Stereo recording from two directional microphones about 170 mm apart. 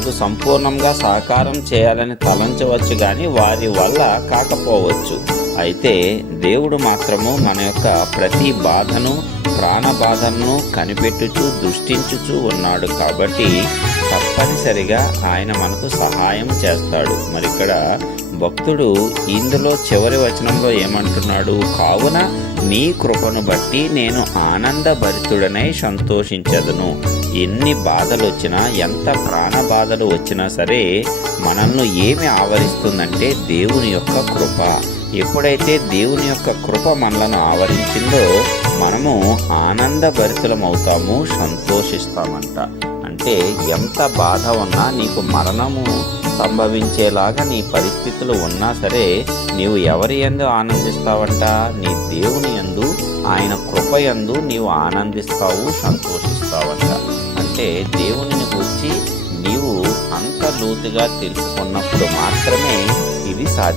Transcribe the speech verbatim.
సంపూర్ణంగా సహకారం చేయాలని తలంచవచ్చు కానీ వారి వల్ల కాకపోవచ్చు. అయితే దేవుడు మాత్రము మన యొక్క ప్రతి బాధను, ప్రాణ బాధను కనిపెట్టుచు దృష్టించుచు ఉన్నాడు. కాబట్టి తప్పనిసరిగా ఆయన మనకు సహాయం చేస్తాడు. మరి ఇక్కడ భక్తుడు ఇందులో చివరి వచనంలో ఏమంటున్నాడు? కావున నీ కృపను బట్టి నేను ఆనందభరితుడనై సంతోషించదును. ఎన్ని బాధలు వచ్చినా, ఎంత ప్రాణ బాధలు వచ్చినా సరే మనల్ని ఏమి ఆవరిస్తుందంటే దేవుని యొక్క కృప. ఎప్పుడైతే దేవుని యొక్క కృప మనలను ఆవరించిందో మనము ఆనందభరితులం అవుతాము, సంతోషిస్తామంట. అంటే ఎంత బాధ ఉన్నా, నీకు మరణము సంభవించేలాగా నీ పరిస్థితులు ఉన్నా సరే నీవు ఎవరి యందు ఆనందిస్తావంట? నీ దేవుని యందు, ఆయన కృప యందు నీవు ఆనందిస్తావు, సంతోషిస్తావంట. అంటే దేవునిని గురించి నీవు అంత లోతుగా తెలుసుకున్నప్పుడు మాత్రమే ఇది సాధ్యం.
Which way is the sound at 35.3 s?
50° left (ahead or behind).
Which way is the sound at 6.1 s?
45° left (ahead or behind).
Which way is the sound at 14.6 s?
45° left (ahead or behind).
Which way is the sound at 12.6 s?
55° left (ahead or behind).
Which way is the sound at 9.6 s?
45° left (ahead or behind).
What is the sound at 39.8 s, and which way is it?
Speech, 45° left (ahead or behind).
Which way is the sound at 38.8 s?
45° left (ahead or behind).